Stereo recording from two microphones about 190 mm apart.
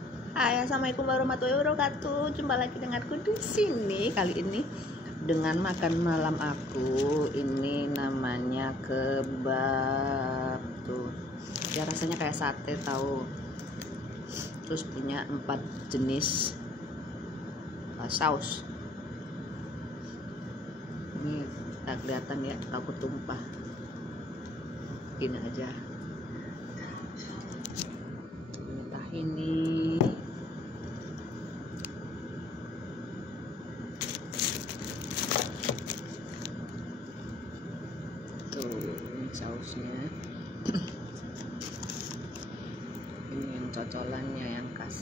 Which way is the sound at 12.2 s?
10° right (ahead or behind).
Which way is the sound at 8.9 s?
90° left.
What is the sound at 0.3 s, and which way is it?
A woman's voice, 5° right (ahead or behind).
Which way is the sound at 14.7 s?
5° right (ahead or behind).